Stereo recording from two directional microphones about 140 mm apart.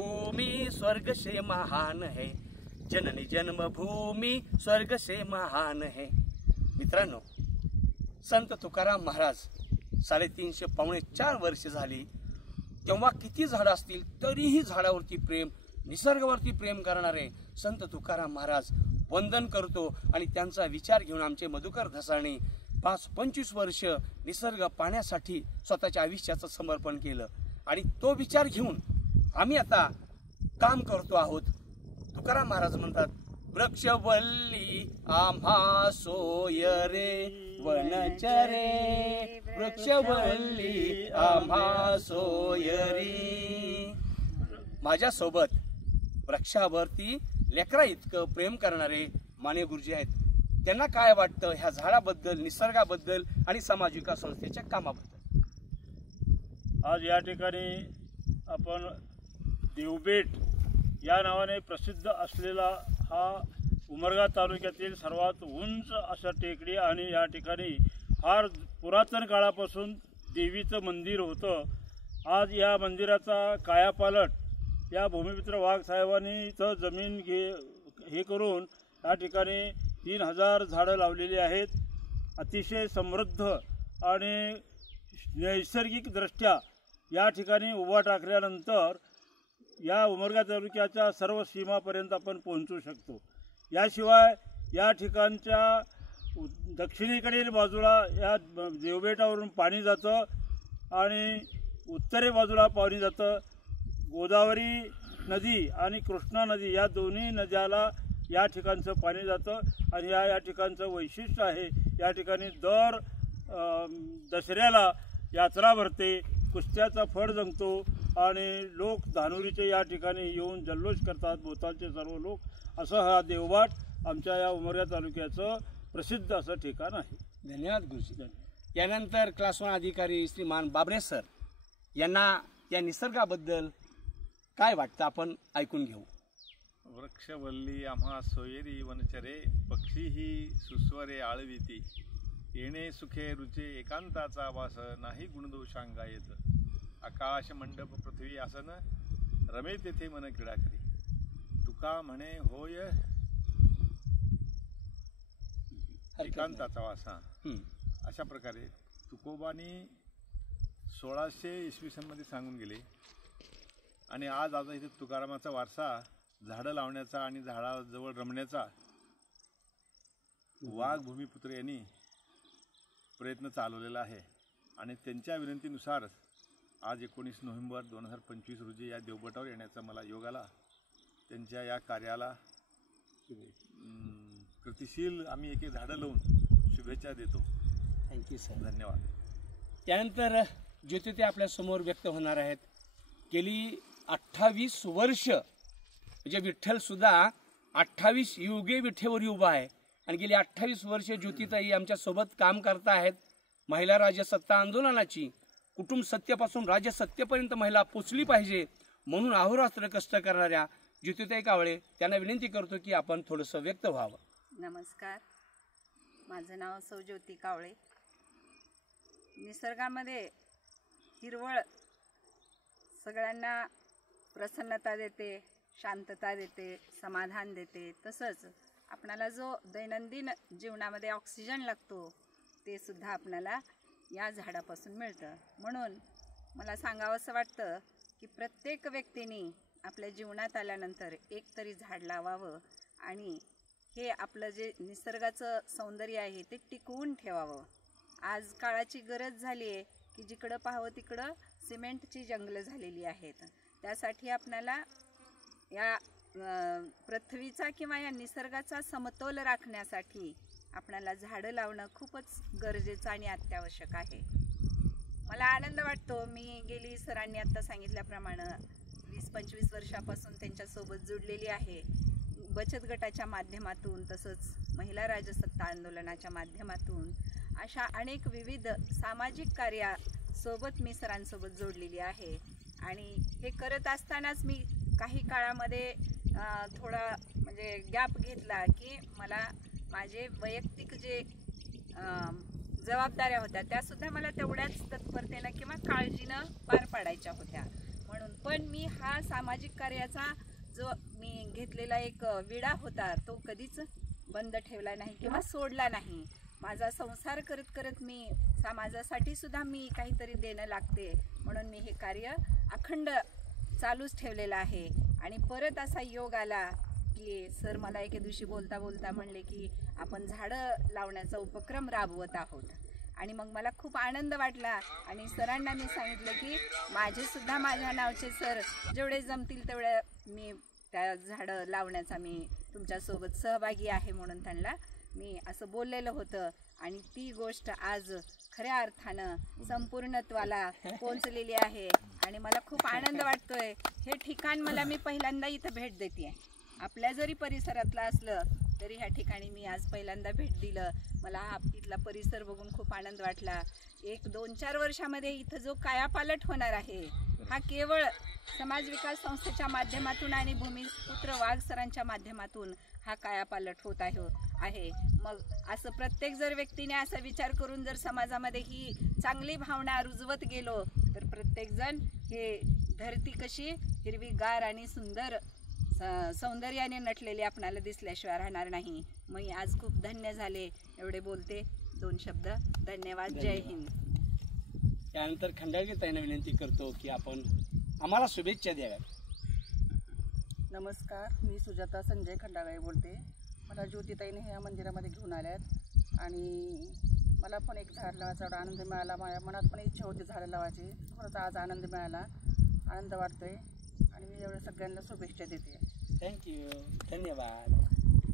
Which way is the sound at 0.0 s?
10° left (ahead or behind).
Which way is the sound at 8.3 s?
30° left (ahead or behind).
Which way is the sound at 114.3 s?
15° left (ahead or behind).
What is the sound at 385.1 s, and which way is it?
Speech, 45° left (ahead or behind).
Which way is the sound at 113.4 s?
15° left (ahead or behind).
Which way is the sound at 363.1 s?
5° left (ahead or behind).